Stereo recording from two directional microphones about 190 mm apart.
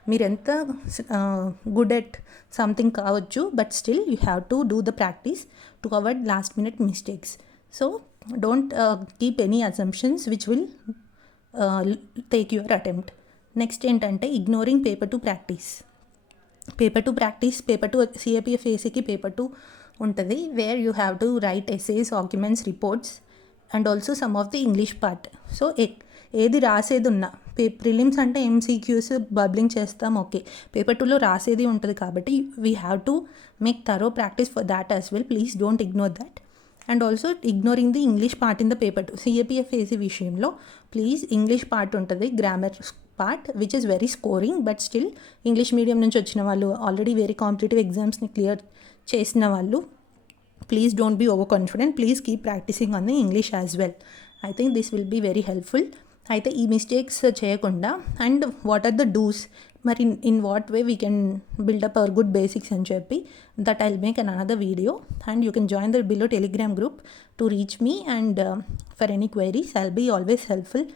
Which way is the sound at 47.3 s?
20° left (ahead or behind).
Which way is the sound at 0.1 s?
15° left (ahead or behind).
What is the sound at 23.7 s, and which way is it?
A woman's voice, 20° left (ahead or behind).